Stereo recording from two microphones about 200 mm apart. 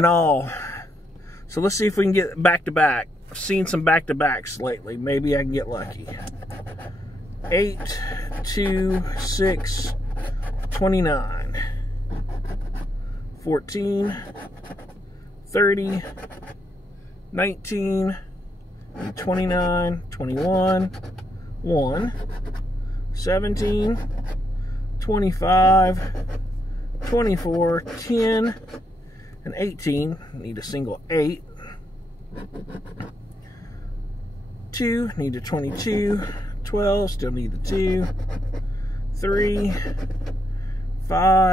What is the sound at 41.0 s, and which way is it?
Speech, 15° left (ahead or behind).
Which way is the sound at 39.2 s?
15° left (ahead or behind).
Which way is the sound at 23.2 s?
15° left (ahead or behind).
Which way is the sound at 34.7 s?
15° left (ahead or behind).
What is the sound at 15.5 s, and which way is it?
Speech, 15° left (ahead or behind).